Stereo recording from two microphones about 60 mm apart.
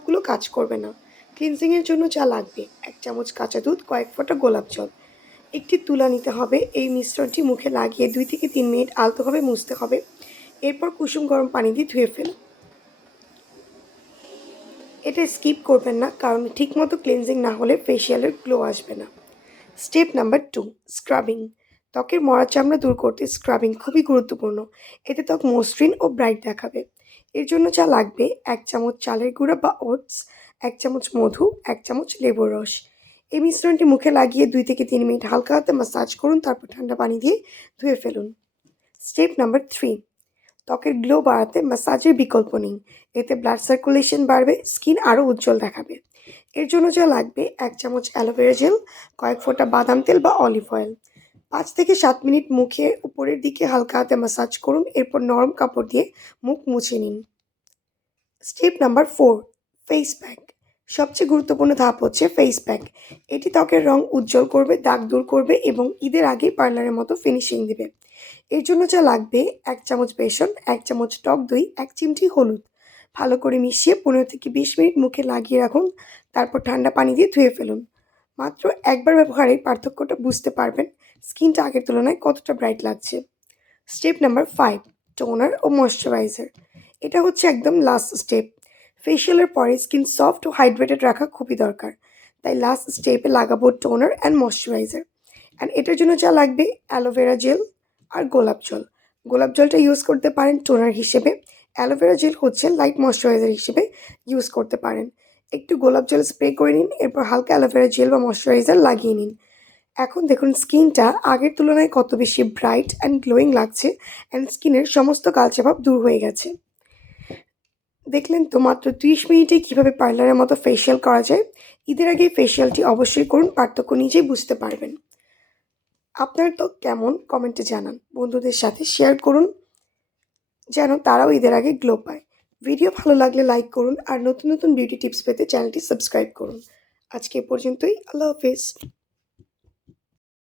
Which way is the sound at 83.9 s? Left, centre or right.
Centre.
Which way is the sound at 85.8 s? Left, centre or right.
Left.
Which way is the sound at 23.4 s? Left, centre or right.
Left.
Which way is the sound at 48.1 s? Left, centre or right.
Left.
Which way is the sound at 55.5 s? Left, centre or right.
Left.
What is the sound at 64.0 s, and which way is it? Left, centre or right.
Speech, left.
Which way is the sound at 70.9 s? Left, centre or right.
Left.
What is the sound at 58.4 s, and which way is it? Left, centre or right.
A woman's voice, left.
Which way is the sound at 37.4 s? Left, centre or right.
Left.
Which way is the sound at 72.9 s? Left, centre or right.
Left.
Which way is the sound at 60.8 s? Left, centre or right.
Left.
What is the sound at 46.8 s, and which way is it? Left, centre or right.
Speech, left.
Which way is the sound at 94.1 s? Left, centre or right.
Left.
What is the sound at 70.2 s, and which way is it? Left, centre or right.
Speech, left.